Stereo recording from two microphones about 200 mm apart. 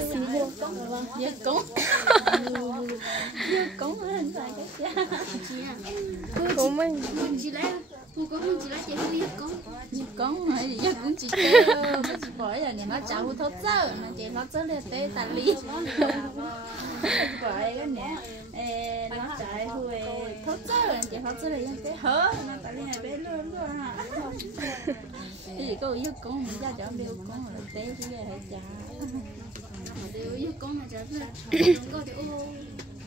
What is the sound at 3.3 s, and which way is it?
Speech, centre (ahead or behind).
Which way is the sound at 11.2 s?
Centre (ahead or behind).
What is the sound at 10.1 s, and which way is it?
Speech, 25° right (ahead or behind).